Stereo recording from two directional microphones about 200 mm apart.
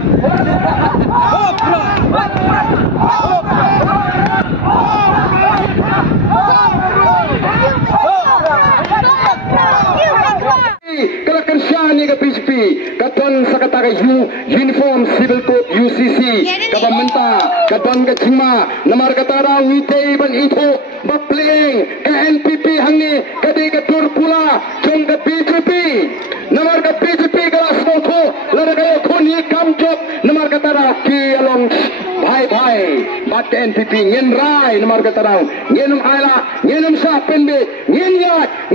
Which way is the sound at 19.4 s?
50° left (ahead or behind).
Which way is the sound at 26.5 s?
50° left (ahead or behind).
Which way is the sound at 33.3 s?
50° left (ahead or behind).